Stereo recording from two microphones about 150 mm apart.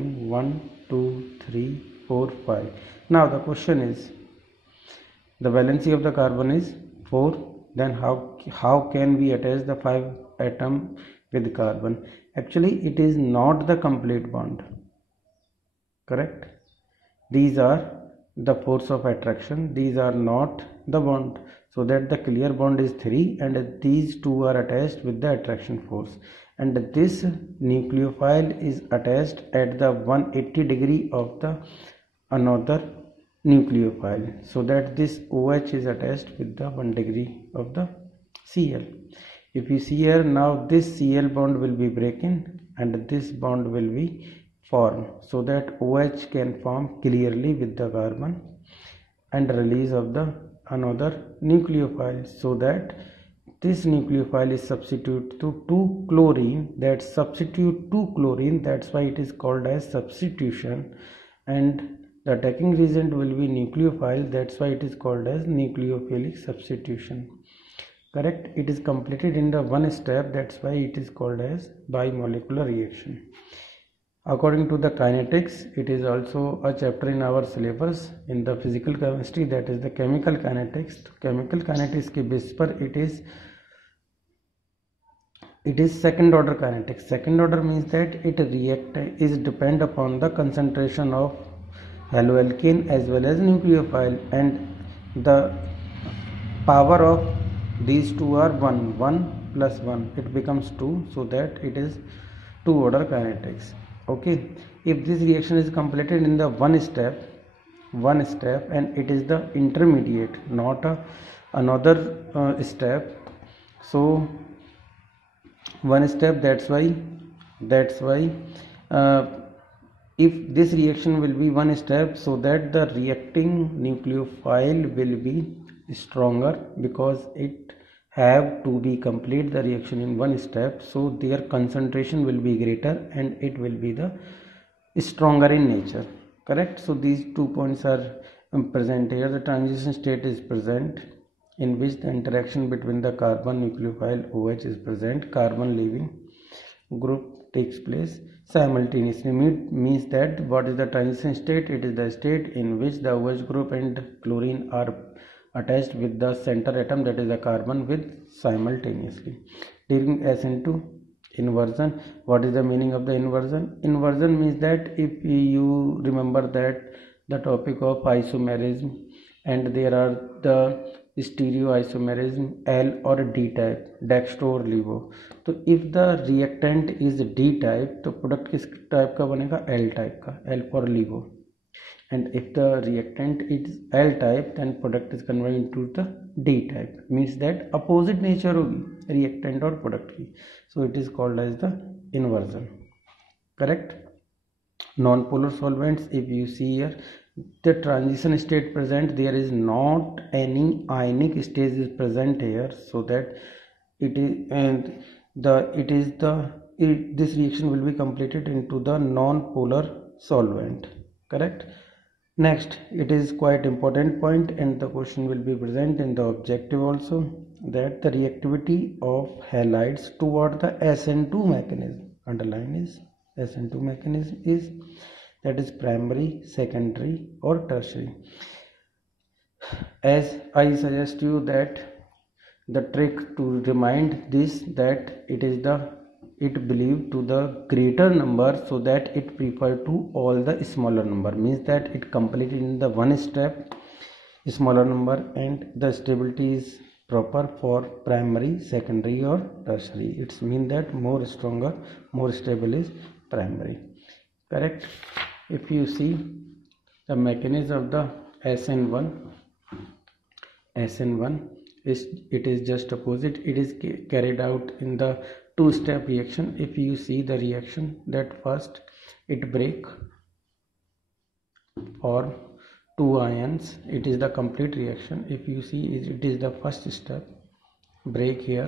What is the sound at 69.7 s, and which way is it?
A man's voice, 20° right (ahead or behind).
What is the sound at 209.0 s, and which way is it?
Speech, 20° right (ahead or behind).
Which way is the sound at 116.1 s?
25° right (ahead or behind).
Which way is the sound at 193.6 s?
25° right (ahead or behind).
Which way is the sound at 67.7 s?
20° right (ahead or behind).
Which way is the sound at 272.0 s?
25° right (ahead or behind).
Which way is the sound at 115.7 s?
20° right (ahead or behind).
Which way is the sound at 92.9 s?
20° right (ahead or behind).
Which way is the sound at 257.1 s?
30° right (ahead or behind).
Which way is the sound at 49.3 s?
20° right (ahead or behind).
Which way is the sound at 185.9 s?
20° right (ahead or behind).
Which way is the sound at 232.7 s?
20° right (ahead or behind).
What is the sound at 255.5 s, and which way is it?
Speech, 20° right (ahead or behind).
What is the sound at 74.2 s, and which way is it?
A man's voice, 20° right (ahead or behind).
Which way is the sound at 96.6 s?
20° right (ahead or behind).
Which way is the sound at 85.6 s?
20° right (ahead or behind).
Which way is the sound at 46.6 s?
15° right (ahead or behind).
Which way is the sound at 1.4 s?
20° right (ahead or behind).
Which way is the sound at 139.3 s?
25° right (ahead or behind).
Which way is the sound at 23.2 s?
20° right (ahead or behind).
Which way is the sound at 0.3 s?
15° right (ahead or behind).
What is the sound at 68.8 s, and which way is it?
Speech, 20° right (ahead or behind).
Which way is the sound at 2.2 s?
20° right (ahead or behind).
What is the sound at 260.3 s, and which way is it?
Speech, 20° right (ahead or behind).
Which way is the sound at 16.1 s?
20° right (ahead or behind).